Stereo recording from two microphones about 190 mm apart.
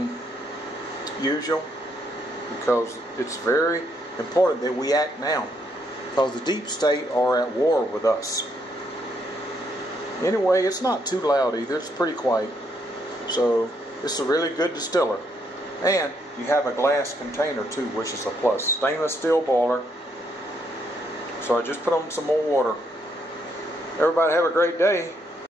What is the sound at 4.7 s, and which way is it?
Speech, 20° left (ahead or behind).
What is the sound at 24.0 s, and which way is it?
Speech, 15° left (ahead or behind).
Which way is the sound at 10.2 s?
20° left (ahead or behind).